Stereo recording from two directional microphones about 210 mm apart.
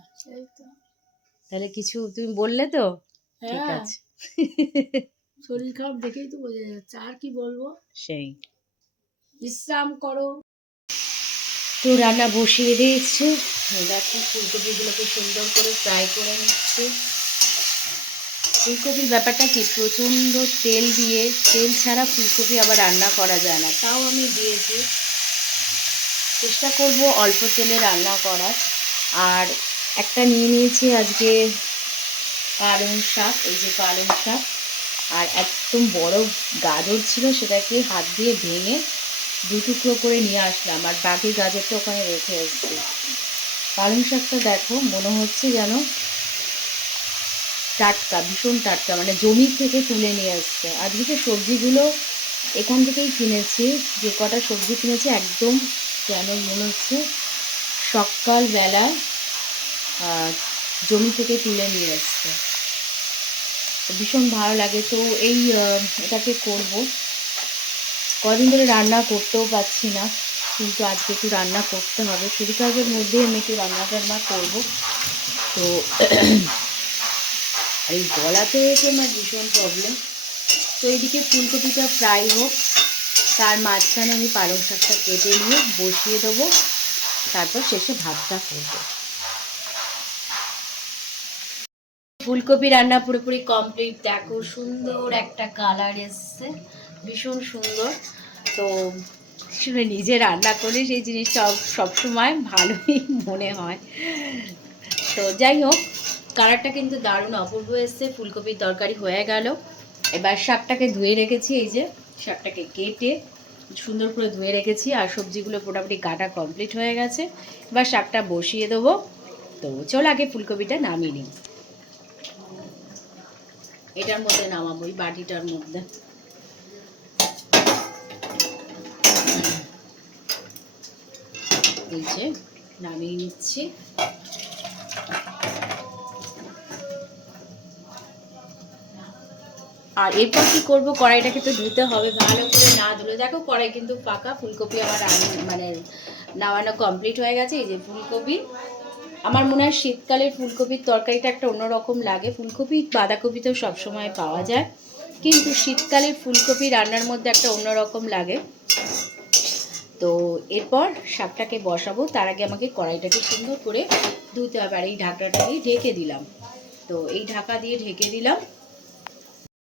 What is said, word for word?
এই তো তাহলে কিছু তুমি বললে তো ঠিক আছে শরীর খারাপ দেখেই তো বোঝা যাচ্ছে আর কি বলবো সেই বিশ্রাম করো তো রান্না বসিয়ে দিয়েছি দেখো ফুলকপিগুলোকে সুন্দর করে ফ্রাই করে নিচ্ছি ফুলকপির ব্যাপারটা কি প্রচণ্ড তেল দিয়ে তেল ছাড়া ফুলকপি আবার রান্না করা যায় না তাও আমি দিয়েছি চেষ্টা করব অল্প তেলে রান্না করার আর একটা নিয়ে নিয়েছি আজকে পালং শাক এই যে পালং শাক আর একদম বড় গাজর ছিল সেটাকে হাত দিয়ে ভেঙে দু টুকরো করে নিয়ে আসলাম আর বাকি গাজরটা ওখানে রেখে এসেছি পালং শাকটা দেখো মনে হচ্ছে যেন টাটকা ভীষণ টাটকা মানে জমি থেকে তুলে নিয়ে আসছে আজকে তো সবজিগুলো এখান থেকেই কিনেছি যে কটা সবজি কিনেছি একদম যেন মনে হচ্ছে সকালবেলায় জমি থেকে তুলে নিয়ে আসছে ভীষণ ভালো লাগে তো এই এটাকে করব কদিন ধরে রান্না করতেও পারছি না কিন্তু আজকে একটু রান্না করতে হবে শরীর খারাপের মধ্যে আমি একটু রান্না টান্না করবো তো এই গলাতে হয়েছে আমার ভীষণ প্রবলেম তো এইদিকে ফুলকপিটা ফ্রাই হোক তার মাঝখানে আমি পালং শাকটা কেটে নিয়ে বসিয়ে দেবো তারপর শেষে ভাতটা করবো ফুলকপি রান্না পুরোপুরি কমপ্লিট দেখো সুন্দর একটা কালার এসছে ভীষণ সুন্দর তো নিজে রান্না করলে সেই জিনিসটা সবসময় ভালোই মনে হয় তো যাই হোক কালারটা কিন্তু দারুণ অপূর্ব এসছে ফুলকপির তরকারি হয়ে গেল এবার শাকটাকে ধুয়ে রেখেছি এই যে শাকটাকে কেটে সুন্দর করে ধুয়ে রেখেছি আর সবজিগুলো মোটামুটি কাটা কমপ্লিট হয়ে গেছে এবার শাকটা বসিয়ে দেবো তো চল আগে ফুলকপিটা নামিয়ে নিই এটার মধ্যে নামাবো এই বাটিটার মধ্যে এই যে নামিয়ে নিচ্ছি আর এরপর কি করবো কড়াইটাকে তো ধুতে হবে ভালো করে না ধুলে দেখো কড়াই কিন্তু পাকা ফুলকপি আমার মানে নামানো কমপ্লিট হয়ে গেছে এই যে ফুলকপি আমার মনে হয় শীতকালের ফুলকপির তরকারিটা একটা অন্যরকম লাগে ফুলকপি বাঁধাকপি তো সবসময় পাওয়া যায় কিন্তু শীতকালের ফুলকপি রান্নার মধ্যে একটা অন্যরকম লাগে তো এরপর শাকটাকে বসাবো তার আগে আমাকে কড়াইটাকে সুন্দর করে ধুতে হবে আর এই ঢাকনাটা দিয়ে ঢেকে দিলাম তো এই ঢাকা দিয়ে ঢেকে দিলাম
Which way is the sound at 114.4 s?
10° left (ahead or behind).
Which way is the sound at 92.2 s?
5° left (ahead or behind).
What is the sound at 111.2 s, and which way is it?
A woman's voice, 40° left (ahead or behind).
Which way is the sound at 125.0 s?
35° left (ahead or behind).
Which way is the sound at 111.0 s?
25° left (ahead or behind).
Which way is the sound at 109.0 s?
Centre (ahead or behind).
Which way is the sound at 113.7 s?
30° left (ahead or behind).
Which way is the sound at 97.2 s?
10° left (ahead or behind).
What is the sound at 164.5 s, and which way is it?
Speech, 35° left (ahead or behind).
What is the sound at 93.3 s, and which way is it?
Speech, 30° left (ahead or behind).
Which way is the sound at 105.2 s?
5° left (ahead or behind).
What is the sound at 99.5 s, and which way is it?
Speech, 10° left (ahead or behind).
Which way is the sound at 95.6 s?
30° left (ahead or behind).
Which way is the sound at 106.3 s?
30° left (ahead or behind).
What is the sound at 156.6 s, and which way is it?
Speech, 5° left (ahead or behind).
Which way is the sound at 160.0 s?
10° left (ahead or behind).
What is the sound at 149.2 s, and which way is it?
Speech, 25° left (ahead or behind).